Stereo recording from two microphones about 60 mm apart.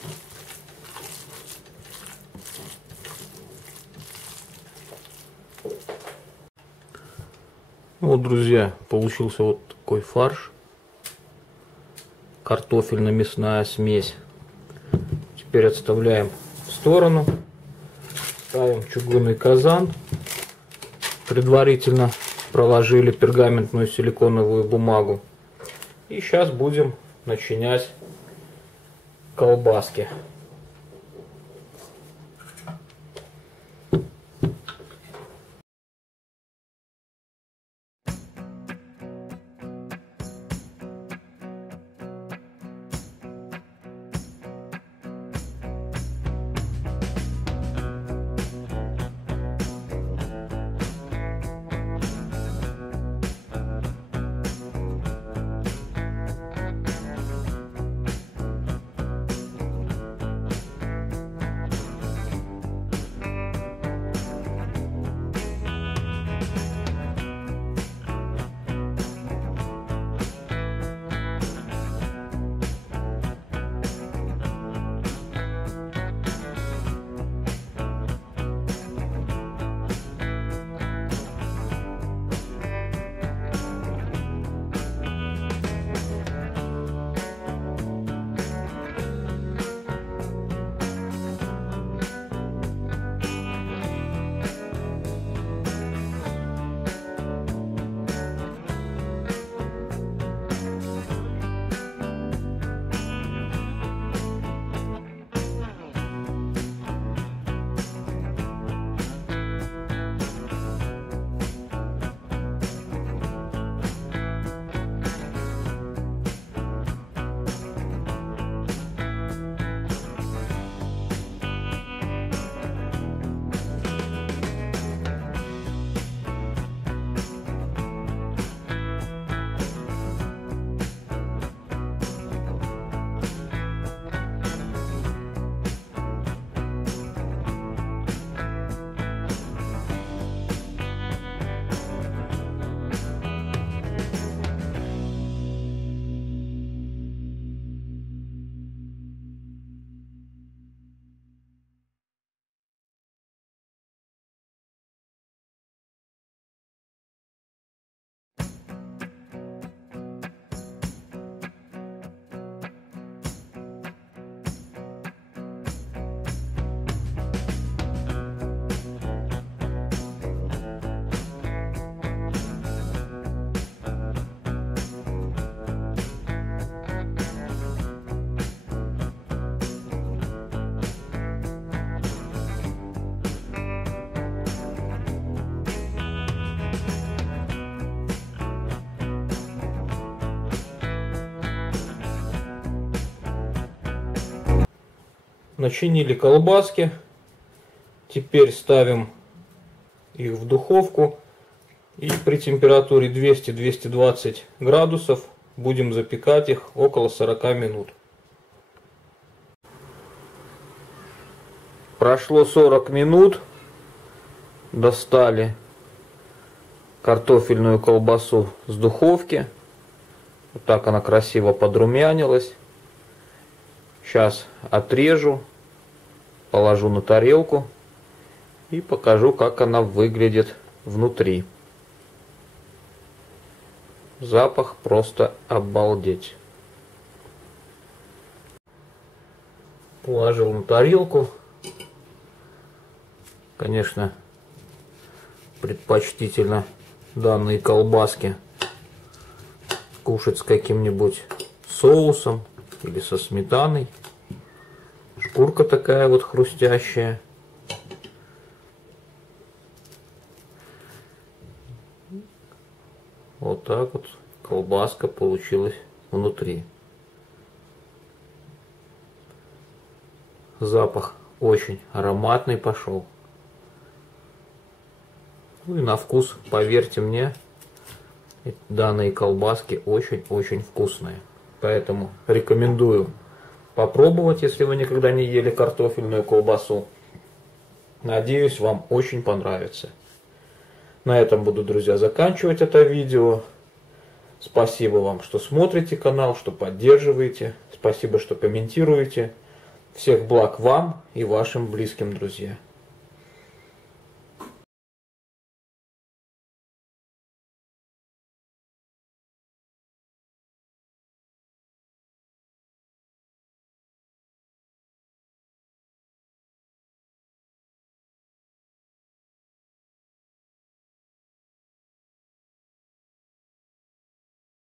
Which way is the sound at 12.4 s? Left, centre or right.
Centre.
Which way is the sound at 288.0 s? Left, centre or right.
Centre.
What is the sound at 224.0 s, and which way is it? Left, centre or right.
Speech, centre.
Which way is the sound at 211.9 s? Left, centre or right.
Centre.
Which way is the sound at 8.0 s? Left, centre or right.
Centre.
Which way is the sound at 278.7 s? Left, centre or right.
Left.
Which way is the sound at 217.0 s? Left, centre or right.
Centre.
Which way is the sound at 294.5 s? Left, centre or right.
Centre.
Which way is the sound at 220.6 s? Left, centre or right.
Centre.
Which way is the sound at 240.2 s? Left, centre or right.
Left.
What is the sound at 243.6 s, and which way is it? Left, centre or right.
Speech, left.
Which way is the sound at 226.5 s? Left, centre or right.
Centre.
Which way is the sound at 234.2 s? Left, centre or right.
Centre.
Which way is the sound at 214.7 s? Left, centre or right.
Centre.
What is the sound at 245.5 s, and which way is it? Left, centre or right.
Speech, left.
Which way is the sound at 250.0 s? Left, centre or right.
Left.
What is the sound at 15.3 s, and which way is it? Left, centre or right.
Speech, left.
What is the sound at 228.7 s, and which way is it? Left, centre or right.
Speech, centre.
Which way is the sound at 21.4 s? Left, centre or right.
Left.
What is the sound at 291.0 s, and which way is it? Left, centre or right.
Speech, centre.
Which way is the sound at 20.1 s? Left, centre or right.
Centre.